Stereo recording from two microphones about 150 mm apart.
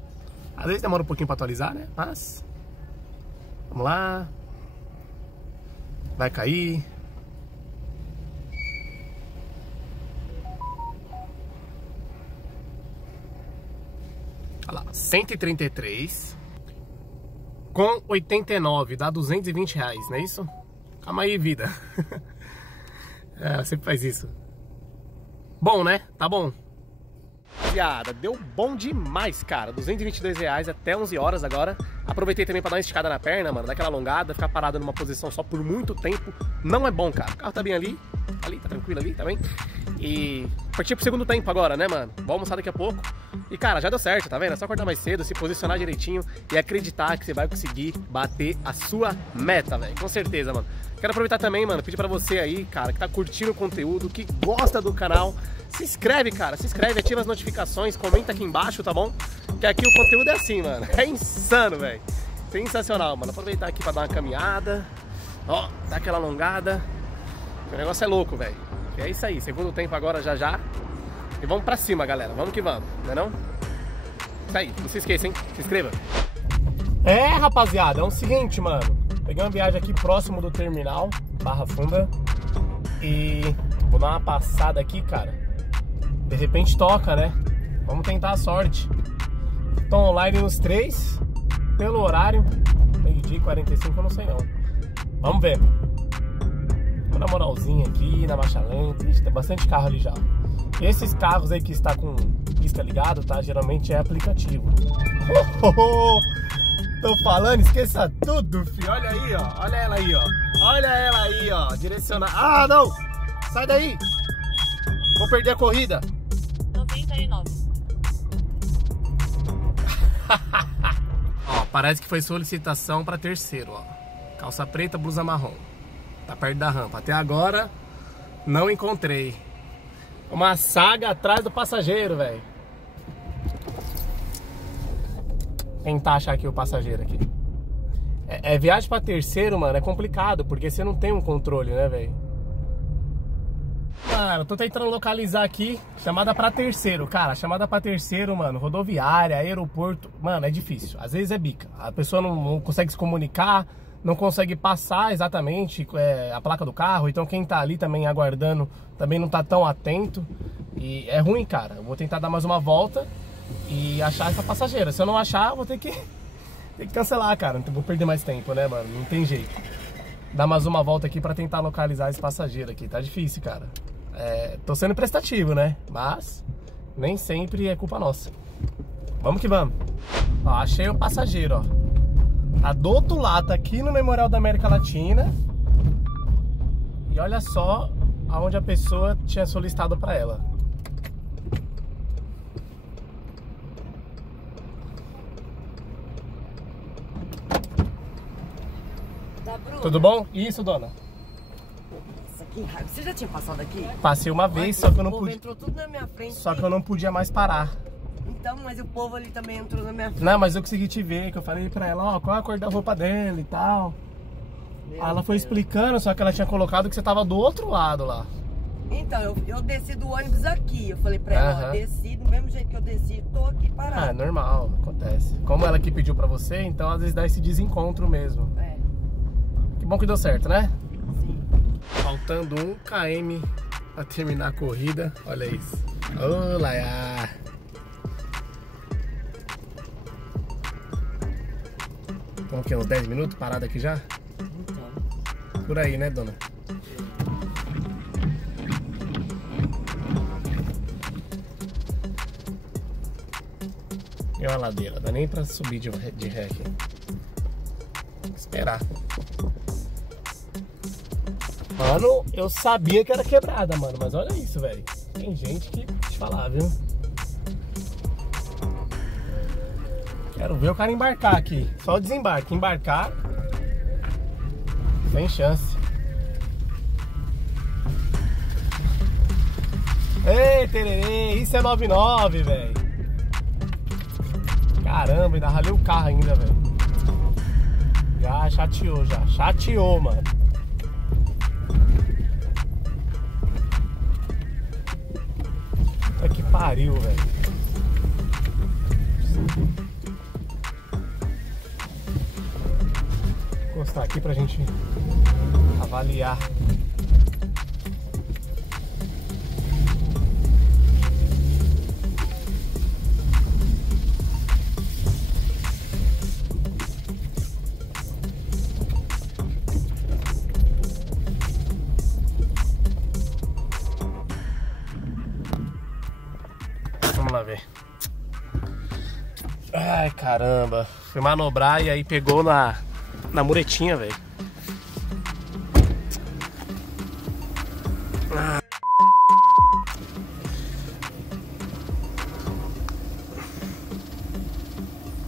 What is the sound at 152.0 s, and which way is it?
Speech, 15° right (ahead or behind).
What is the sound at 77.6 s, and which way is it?
Speech, centre (ahead or behind).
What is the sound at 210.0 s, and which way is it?
Speech, 5° right (ahead or behind).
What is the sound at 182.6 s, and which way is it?
Speech, 5° right (ahead or behind).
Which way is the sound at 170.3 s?
10° right (ahead or behind).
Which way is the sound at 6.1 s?
15° right (ahead or behind).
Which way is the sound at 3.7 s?
15° right (ahead or behind).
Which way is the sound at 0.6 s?
20° right (ahead or behind).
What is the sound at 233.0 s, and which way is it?
Speech, 10° right (ahead or behind).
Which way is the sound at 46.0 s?
5° right (ahead or behind).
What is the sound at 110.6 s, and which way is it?
Speech, 20° right (ahead or behind).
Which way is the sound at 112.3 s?
20° right (ahead or behind).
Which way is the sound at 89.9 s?
10° right (ahead or behind).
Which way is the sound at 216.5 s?
5° right (ahead or behind).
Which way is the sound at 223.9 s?
Centre (ahead or behind).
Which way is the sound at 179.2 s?
15° right (ahead or behind).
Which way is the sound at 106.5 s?
Centre (ahead or behind).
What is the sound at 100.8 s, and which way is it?
Speech, 10° right (ahead or behind).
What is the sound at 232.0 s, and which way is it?
Music, 5° right (ahead or behind).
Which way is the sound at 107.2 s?
20° right (ahead or behind).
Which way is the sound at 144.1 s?
20° right (ahead or behind).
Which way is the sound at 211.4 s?
30° right (ahead or behind).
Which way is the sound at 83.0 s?
20° right (ahead or behind).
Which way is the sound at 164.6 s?
Centre (ahead or behind).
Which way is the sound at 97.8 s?
Centre (ahead or behind).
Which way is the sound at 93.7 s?
Centre (ahead or behind).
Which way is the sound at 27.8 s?
5° right (ahead or behind).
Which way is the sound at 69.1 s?
10° right (ahead or behind).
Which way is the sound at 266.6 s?
Centre (ahead or behind).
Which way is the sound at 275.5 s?
40° left (ahead or behind).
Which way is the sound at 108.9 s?
20° right (ahead or behind).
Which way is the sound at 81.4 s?
20° right (ahead or behind).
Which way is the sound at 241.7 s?
Centre (ahead or behind).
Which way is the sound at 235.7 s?
Centre (ahead or behind).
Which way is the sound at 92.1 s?
10° right (ahead or behind).